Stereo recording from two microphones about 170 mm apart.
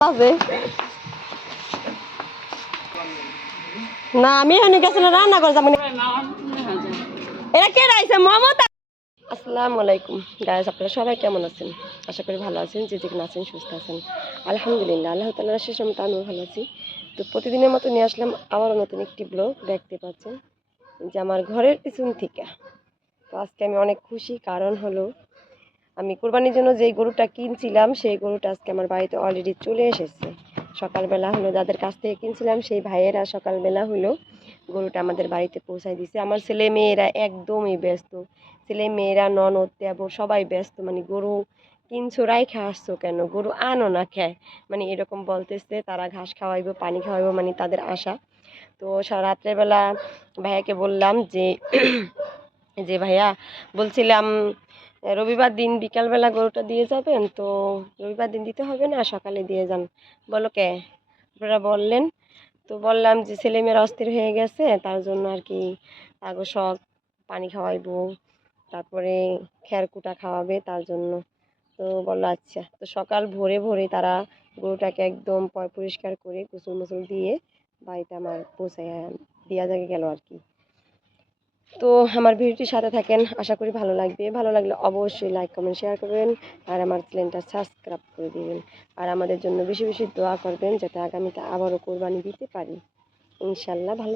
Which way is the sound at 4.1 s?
10° left (ahead or behind).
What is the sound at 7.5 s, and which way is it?
A woman's voice, 15° left (ahead or behind).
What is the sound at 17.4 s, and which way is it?
Speech, 5° right (ahead or behind).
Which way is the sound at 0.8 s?
35° left (ahead or behind).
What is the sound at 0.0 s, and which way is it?
A woman's voice, 10° left (ahead or behind).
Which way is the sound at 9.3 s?
5° right (ahead or behind).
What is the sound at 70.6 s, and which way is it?
Speech, 5° right (ahead or behind).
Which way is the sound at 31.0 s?
5° right (ahead or behind).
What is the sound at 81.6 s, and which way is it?
Speech, 5° right (ahead or behind).